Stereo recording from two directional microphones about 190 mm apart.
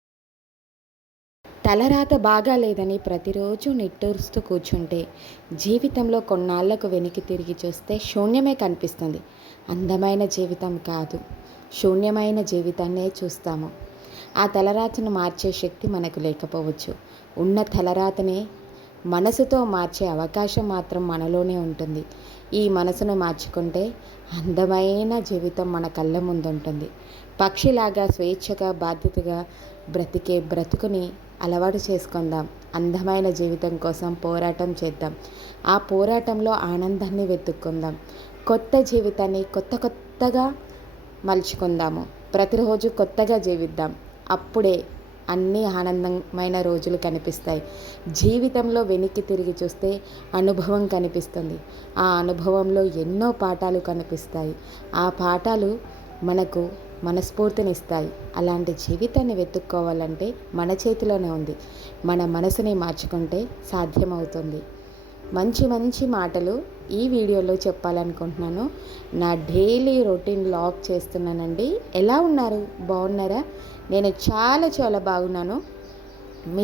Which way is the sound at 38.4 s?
20° right (ahead or behind).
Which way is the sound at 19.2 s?
25° right (ahead or behind).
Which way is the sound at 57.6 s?
20° right (ahead or behind).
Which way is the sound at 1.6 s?
35° right (ahead or behind).